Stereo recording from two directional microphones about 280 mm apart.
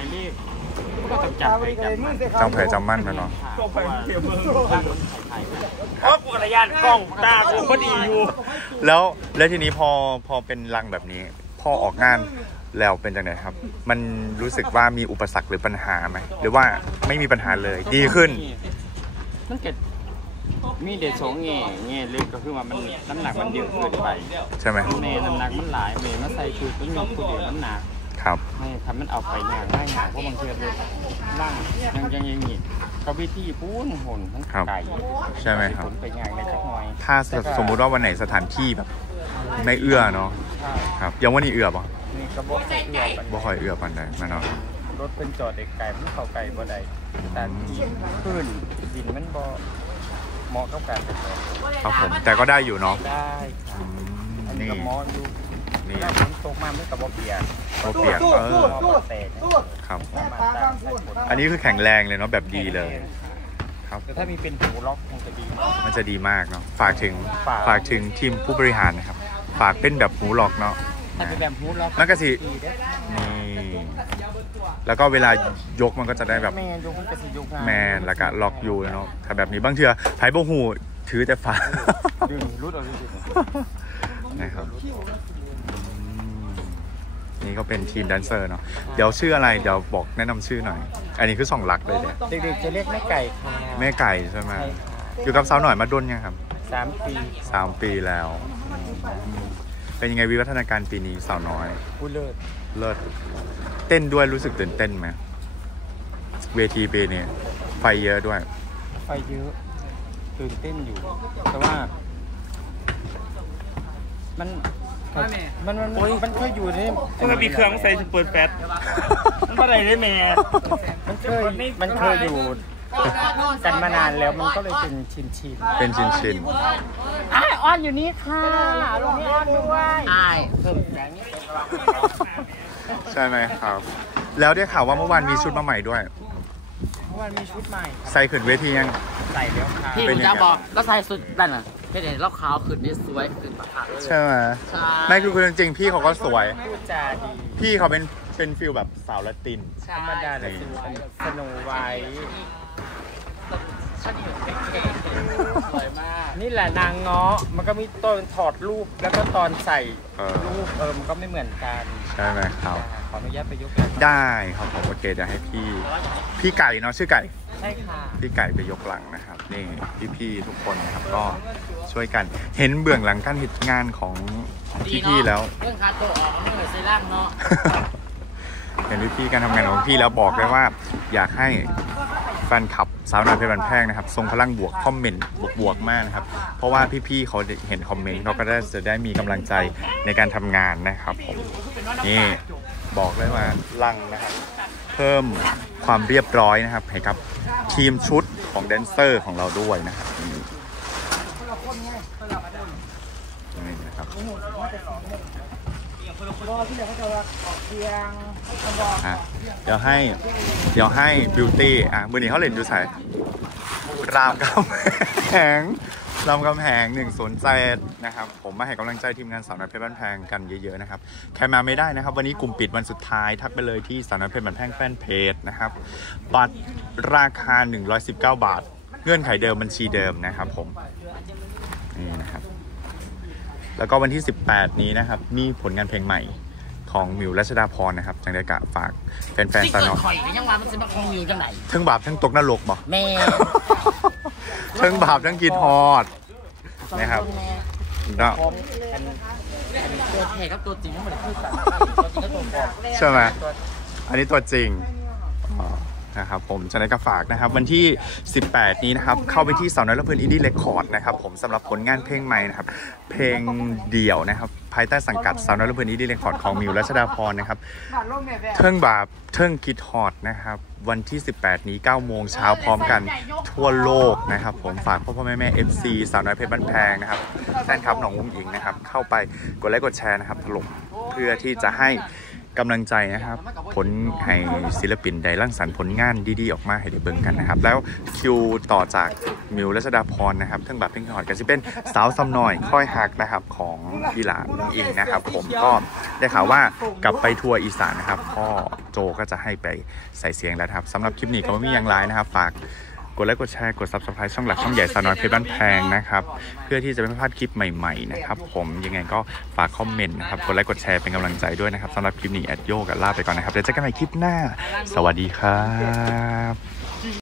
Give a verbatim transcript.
นี่ก็ต้องจับไปจับแผลจำมั่นนะเนาะก็ไปเทียบมือเพราะกุญแจกล้องตากูพอดีอยู่แล้วแล้วทีนี้พอพอเป็นรังแบบนี้พอออกงานแล้วเป็นจังไงครับมันรู้สึกว่ามีอุปสรรคหรือปัญหาไหมหรือว่าไม่มีปัญหาเลยดีขึ้นมันเกิดมีเด็กสองแง่แง่เล็กก็คือว่ามันน้ำหนักมันเยอะเกินไปใช่ไหมเมย์น้ำหนักมันหลายเมย์มาใส่ชุดมันยกผู้เดียวน้ำหนักครับไม่ทำมันเอาไปอย่างง่ายง่ายเพราะบางทีเลยร่างยังยังยังนี่ก็วิธีพูนหุ่นทั้งไก่ใช่ไหมครับไปง่ายในจักรวาลถ้าสมมุติว่าวันไหนสถานที่แบบไม่เอื้อเนาะครับยังว่านี่เอื้อป่ะนี่กระบอกเอื้อบ่ค่อยเอื้อปันใดมาเนาะรถเป็นจอดเด็กไก่มันเข้าไก่บ่ได้แต่ขึ้นดินมันบ่เหมาะกับการเป็นรถครับผมแต่ก็ได้อยู่เนาะได้อันนี้ก็เหมาะอยู่นี่ฝนตกมาไม่กับบ่เปียกบ่เปียกเออครับอันนี้คือแข็งแรงเลยเนาะแบบดีเลยครับแต่ถ้ามีเป็นหูล็อกคงจะดีมันจะดีมากเนาะฝากถึงฝากถึงทีมผู้บริหารนะครับฝากเป็นแบบหูล็อกเนาะแบบหูล็อกแล้วก็สินี่แล้วก็เวลายกมันก็จะได้แบบแมนแล้วก็ล็อกอยู่เนาะถ้าแบบนี้บางเทื่อไผ่บ่หูถือแต่ฝานะครับนี่ก็เป็นทีมแดนเซอร์เนาะเดี๋ยวชื่ออะไรเดี๋ยวบอกแนะนำชื่อหน่อยอันนี้คือสองหลักเลยเนี่ยเด็กๆจะเรียกแม่ไก่ค่ะแม่ไก่ใช่ไหมอยู่กับสาวหน่อยมาด้นยังครับสามปีสามปีแล้วเป็นยังไงวิวัฒนาการปีนี้สาวน้อยพูดเลิศเลิศเต้นด้วยรู้สึกตื่นเต้นไหมเวทีปีนี้ไฟเยอะด้วยไฟเยอะตื่นเต้นอยู่แต่ว่ามันมันมันมันเคยอยู่นี่มันมีเครื่องใส่เปิดแฟลชมันอะไรได้แม่มันเคยมันเคยอยู่กันมานานแล้วมันก็เลยเป็นชินชินเป็นชินชินอ้ายอ้อนอยู่นี่ค่ะลงนี้อ้อนด้วยอ้ายเพิ่มอย่างนี้ใช่ไหมครับแล้วได้ข่าวว่าเมื่อวานมีชุดมาใหม่ด้วยเมื่อวานมีชุดใหม่ใส่ขึ้นเวทียังใส่แล้วค่ะพี่จะบอกก็ใส่สุดนั่นน่ะไม่เห็นรอบขาวขึ้นนี่สวยขึ้นปากเลยใช่ไหมใช่ไม่คือจริงๆพี่เขาก็สวยพี่เขาเป็นเป็นฟิลแบบสาวละตินธรรมดาเลยสโนไวท์สวยมากนี่แหละนางเงาะมันก็มีตอนถอดรูปแล้วก็ตอนใส่รูปเออมันก็ไม่เหมือนกันใช่ไหมครับขออนุญาตไปยกได้ครับผมโอเคเดี๋ยวให้พี่พี่ไก่เนาะชื่อไก่ใช่ค่ะพี่ไก่ไปยกหลังนะครับ นี่พี่ๆทุกคนนะครับก็ช่วยกันเห็นเบื้องหลังการเหตุงานของพี่ๆแล้วเรื่องคาโตะออกเรื่องเซรั่มเนาะเห็นพี่ๆการทำงานของพี่แล้วบอกเลยว่าอยากให้แฟนคลับสาวน้อยเพชรบ้านแพงนะครับทรงพลังบวกคอมเมนต์บวกๆมากนะครับเพราะว่าพี่ๆเขาเห็นคอมเมนต์เขาก็ได้จะได้มีกำลังใจในการทำงานนะครับผมนี่บอกเลยว่าลังนะครับเพิ่มความเรียบร้อยนะครับให้กับทีมชุดของแดนเซอร์ของเราด้วยนะครับนี่นะครับอ่ะเดี๋ยวให้เดี๋ยวให้บิวตี้อ่ะมือนี้เขาเล่นดูใส่รามคำแหงรามคำแหงหนึ่งศูนย์เจ็ดนะครับผมมาให้กำลังใจทีมงานสาวน้อยเพชรบ้านแพงกันเยอะๆนะครับใครมาไม่ได้นะครับวันนี้กลุ่มปิดวันสุดท้ายทักไปเลยที่สาวน้อยเพชรบ้านแพงแฟนเพจนะครับบัตรราคาหนึ่งร้อยสิบเก้าบาทเงื่อนไขเดิมบัญชีเดิมนะครับผมนี่นะครับแล้วก็วันที่สิบแปดนี้นะครับมีผลงานเพลงใหม่ของมิวรัชดาพรนะครับจังได้กะฝากแฟนๆสาวน้อยยังว่ามันจะมาของมิวจังไหนทั้งบาปทั้งตกนรกบ่แม่ทั้งบาปทั้งกีทอดนะครับเนาะตัวแท้กับตัวจริงมันคือกันตัวจริงกับตัวปลอมใช่ไหมอันนี้ตัวจริงนะครับผมจะได้กระฝากนะครับวันที่สิบแปดนี้นะครับเข้าไปที่สาวน้อยลำเพลินอินดี้เรคคอร์ดนะครับผมสำหรับผลงานเพลงใหม่นะครับเพลงเดี่ยวนะครับภายใต้สังกัดสาวน้อยลำเพลินอินดี้เรคคอร์ดของมิวรัชดาพรนะครับเทิงบาปเทิงคิดฮอตนะครับวันที่สิบแปดนี้เก้าโมงเช้าพร้อมกันทั่วโลกนะครับผมฝากพ่อพ่อแม่แม่ เอฟ ซี สาวน้อยเพชรบ้านแพงนะครับแฟนคลับหนองวุ้งอิงนะครับเข้าไปกดไลค์กดแชร์นะครับถล่มเพื่อที่จะให้กำลังใจนะครับผลให้ศิลปินได้ร่างสรรค์ผลงานดีๆออกมาให้ได้เบิ่งกันนะครับแล้วคิวต่อจากมิวรัชดาพรนะครับทั้งแบบเพลงหอดกันจะเป็นสาวซ้ำหน่อยค่อยฮักนะครับของพี่หลานอิงนะครับผมก็ได้ข่าวว่ากลับไปทัวร์อีสานนะครับพ่อโจก็จะให้ไปใส่เสียงแล้วครับสำหรับคลิปนี้ก็ไม่มีอย่างไรนะครับฝากกดไลค์กดแชร์กด ซับสไครบ์ ช่องหลักช่องใหญ่สาวน้อยเพชรบ้านแพงนะครับเพื่อที่จะไม่พลาดคลิปใหม่ๆนะครับผมยังไงก็ฝากคอมเมนต์นะครับกดไลค์กดแชร์เป็นกำลังใจด้วยนะครับสำหรับคลิปนี้แอดโยกับลาไปก่อนนะครับเดี๋ยวเจอกันใหม่คลิปหน้าสวัสดีครับ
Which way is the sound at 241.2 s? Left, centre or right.
Centre.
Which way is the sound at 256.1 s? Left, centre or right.
Centre.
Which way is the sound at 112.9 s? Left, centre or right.
Right.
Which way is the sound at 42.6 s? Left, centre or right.
Right.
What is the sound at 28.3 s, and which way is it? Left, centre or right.
Speech, centre.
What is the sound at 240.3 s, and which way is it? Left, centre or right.
Speech, left.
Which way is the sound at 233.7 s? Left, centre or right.
Centre.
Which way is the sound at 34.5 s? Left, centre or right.
Centre.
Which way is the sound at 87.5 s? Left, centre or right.
Centre.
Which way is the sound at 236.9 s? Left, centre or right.
Centre.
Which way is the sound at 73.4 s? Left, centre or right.
Centre.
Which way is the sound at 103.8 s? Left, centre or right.
Centre.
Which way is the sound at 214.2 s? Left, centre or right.
Centre.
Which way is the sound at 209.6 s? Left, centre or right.
Left.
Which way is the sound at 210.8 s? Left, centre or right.
Centre.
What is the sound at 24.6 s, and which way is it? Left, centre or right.
Speech, centre.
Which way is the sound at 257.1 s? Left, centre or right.
Left.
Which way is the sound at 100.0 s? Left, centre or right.
Centre.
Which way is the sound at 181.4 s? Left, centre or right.
Centre.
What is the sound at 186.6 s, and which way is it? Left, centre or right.
Speech, centre.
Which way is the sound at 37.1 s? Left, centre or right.
Centre.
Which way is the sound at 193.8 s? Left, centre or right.
Centre.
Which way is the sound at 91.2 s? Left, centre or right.
Centre.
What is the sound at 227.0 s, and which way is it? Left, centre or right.
Speech, centre.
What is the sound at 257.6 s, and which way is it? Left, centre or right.
A man's voice, left.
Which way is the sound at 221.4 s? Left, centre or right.
Centre.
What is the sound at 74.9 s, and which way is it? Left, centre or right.
Speech, centre.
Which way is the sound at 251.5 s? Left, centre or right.
Centre.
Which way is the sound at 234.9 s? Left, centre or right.
Left.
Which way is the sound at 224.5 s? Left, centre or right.
Left.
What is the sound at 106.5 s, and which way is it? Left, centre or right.
Speech, centre.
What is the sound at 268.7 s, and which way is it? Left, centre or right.
Speech, centre.